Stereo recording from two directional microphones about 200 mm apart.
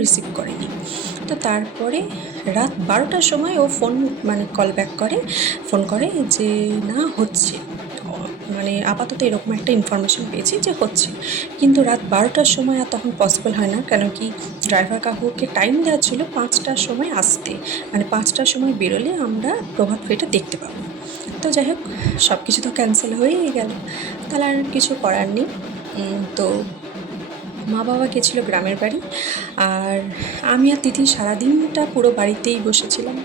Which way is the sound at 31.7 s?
35° right (ahead or behind).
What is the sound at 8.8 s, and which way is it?
A woman's voice, 35° right (ahead or behind).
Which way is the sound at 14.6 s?
35° right (ahead or behind).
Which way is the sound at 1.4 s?
35° right (ahead or behind).